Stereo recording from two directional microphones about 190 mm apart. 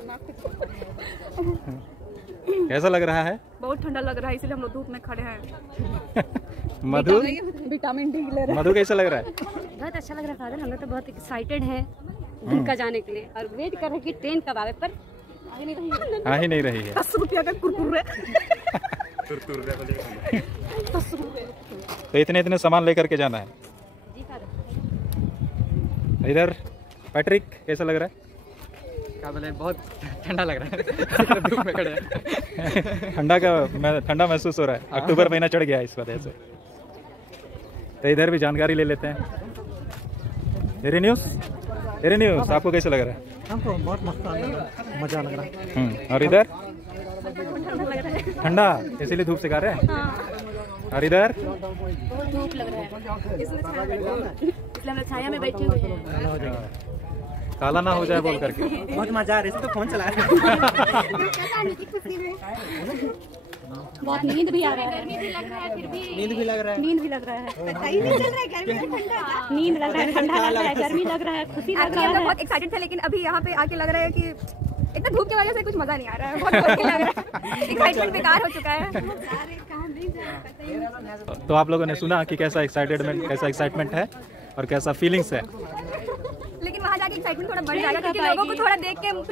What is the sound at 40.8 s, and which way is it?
Speech, 10° left (ahead or behind).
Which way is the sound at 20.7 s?
15° right (ahead or behind).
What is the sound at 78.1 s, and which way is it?
Speech, 15° right (ahead or behind).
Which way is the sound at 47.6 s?
10° right (ahead or behind).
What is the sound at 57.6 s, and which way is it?
Speech, 5° left (ahead or behind).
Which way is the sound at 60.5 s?
5° left (ahead or behind).